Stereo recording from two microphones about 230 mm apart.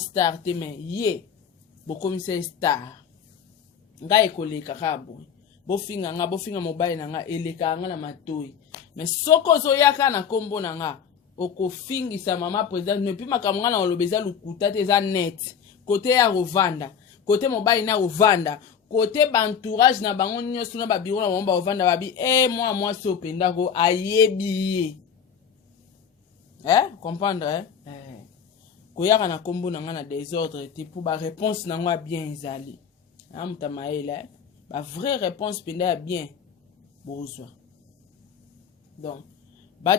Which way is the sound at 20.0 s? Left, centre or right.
Centre.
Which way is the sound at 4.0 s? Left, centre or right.
Centre.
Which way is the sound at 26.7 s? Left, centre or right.
Centre.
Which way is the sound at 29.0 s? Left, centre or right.
Centre.